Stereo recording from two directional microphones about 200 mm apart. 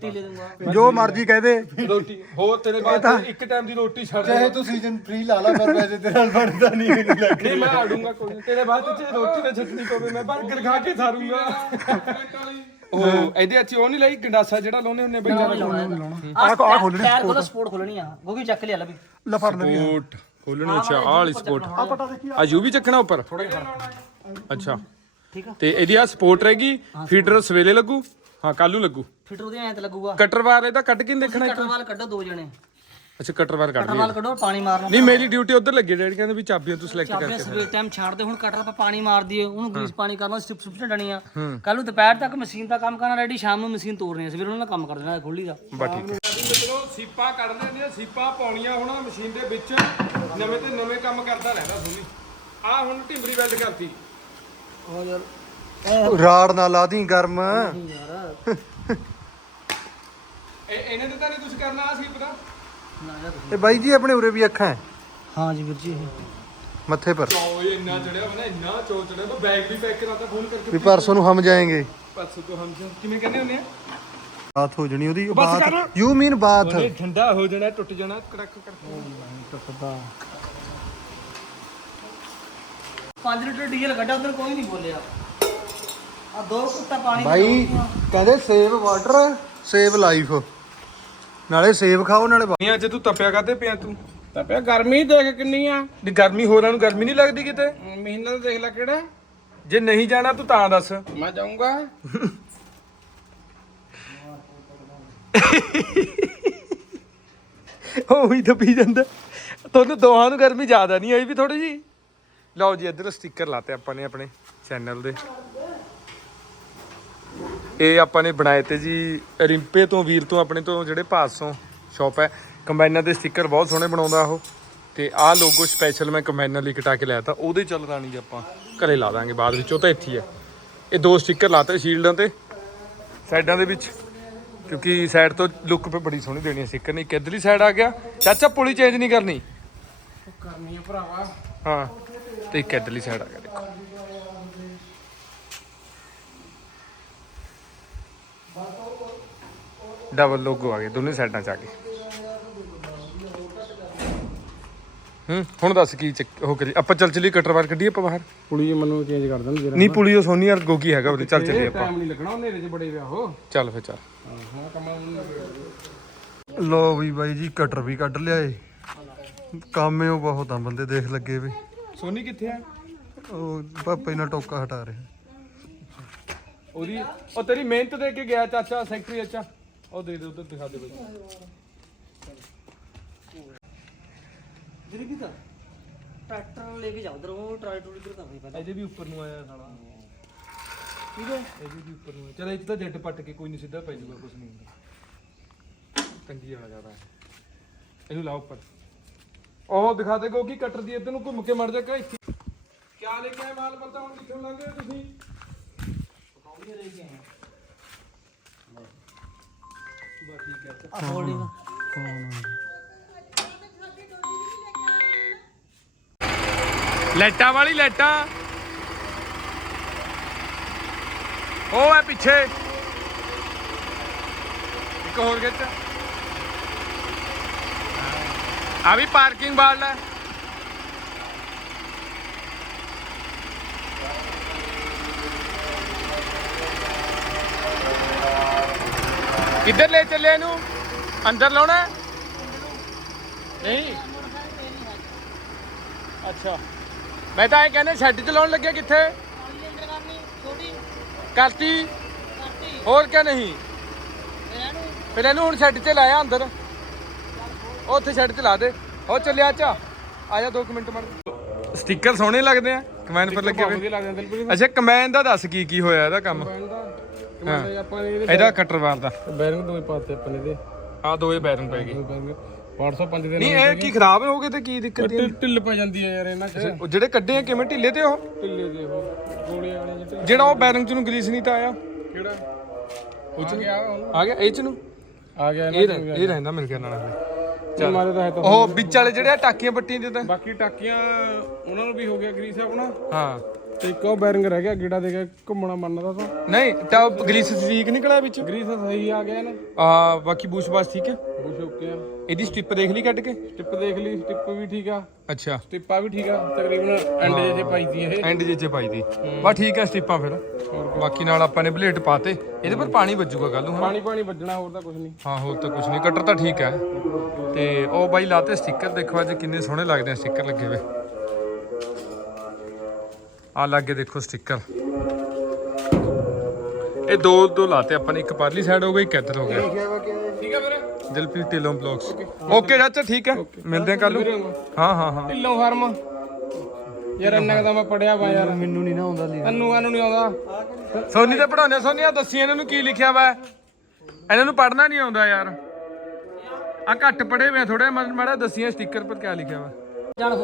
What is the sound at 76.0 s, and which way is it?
A man's voice, 15° right (ahead or behind).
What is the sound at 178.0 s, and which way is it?
Speech, centre (ahead or behind).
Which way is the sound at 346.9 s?
Centre (ahead or behind).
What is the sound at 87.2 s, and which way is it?
Speech, 30° right (ahead or behind).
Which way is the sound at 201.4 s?
25° right (ahead or behind).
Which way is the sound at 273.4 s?
15° right (ahead or behind).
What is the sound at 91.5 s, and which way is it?
A man's voice, 20° right (ahead or behind).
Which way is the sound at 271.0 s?
5° right (ahead or behind).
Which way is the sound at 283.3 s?
40° right (ahead or behind).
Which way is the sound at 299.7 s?
20° right (ahead or behind).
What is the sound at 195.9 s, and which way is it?
Speech, centre (ahead or behind).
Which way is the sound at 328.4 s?
20° right (ahead or behind).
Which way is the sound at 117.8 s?
15° right (ahead or behind).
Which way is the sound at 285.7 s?
25° right (ahead or behind).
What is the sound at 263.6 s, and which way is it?
A man's voice, 5° right (ahead or behind).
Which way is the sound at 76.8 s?
40° right (ahead or behind).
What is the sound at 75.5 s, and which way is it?
Speech, 35° right (ahead or behind).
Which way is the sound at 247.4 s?
25° right (ahead or behind).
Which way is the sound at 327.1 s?
5° right (ahead or behind).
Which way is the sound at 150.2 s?
10° right (ahead or behind).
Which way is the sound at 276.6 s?
15° right (ahead or behind).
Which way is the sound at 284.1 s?
30° right (ahead or behind).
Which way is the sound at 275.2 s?
45° right (ahead or behind).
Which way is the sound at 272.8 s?
50° right (ahead or behind).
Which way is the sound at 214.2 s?
25° left (ahead or behind).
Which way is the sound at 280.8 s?
90° right.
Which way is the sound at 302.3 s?
30° right (ahead or behind).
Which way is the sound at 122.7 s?
10° right (ahead or behind).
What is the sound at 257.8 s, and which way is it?
A man's voice, 30° right (ahead or behind).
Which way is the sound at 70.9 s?
25° right (ahead or behind).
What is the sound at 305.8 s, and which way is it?
A man's voice, 55° right (ahead or behind).